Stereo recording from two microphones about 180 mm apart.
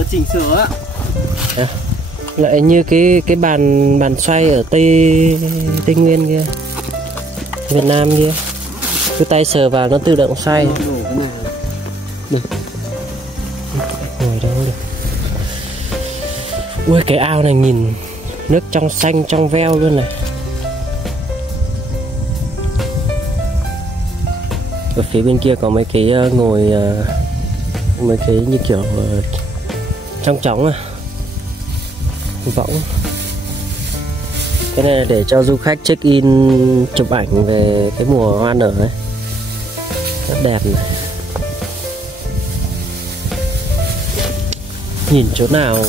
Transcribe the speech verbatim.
chỉnh sửa à, lại như cái cái bàn bàn xoay ở Tây Tây Nguyên kia, Việt Nam kia, cứ tay sờ vào nó tự động xoay. Được. Ngồi đâu được. Ui cái ao này nhìn nước trong xanh trong veo luôn này. Ở phía bên kia có mấy cái ngồi, mấy cái như kiểu trong trống à, võng. Cái này là để cho du khách check in chụp ảnh về cái mùa hoa nở ấy, rất đẹp này. Nhìn chỗ nào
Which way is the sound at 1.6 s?
25° right (ahead or behind).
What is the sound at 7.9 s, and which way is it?
Speech, 30° right (ahead or behind).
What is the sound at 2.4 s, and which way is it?
Speech, 45° right (ahead or behind).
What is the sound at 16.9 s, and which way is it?
Speech, 35° right (ahead or behind).